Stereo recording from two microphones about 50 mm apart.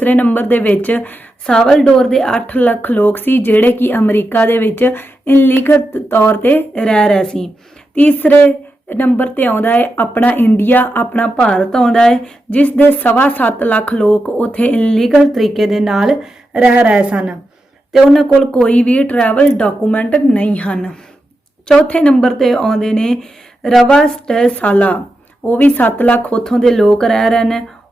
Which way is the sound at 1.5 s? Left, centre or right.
Centre.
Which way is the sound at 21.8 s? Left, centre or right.
Left.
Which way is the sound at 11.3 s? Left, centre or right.
Centre.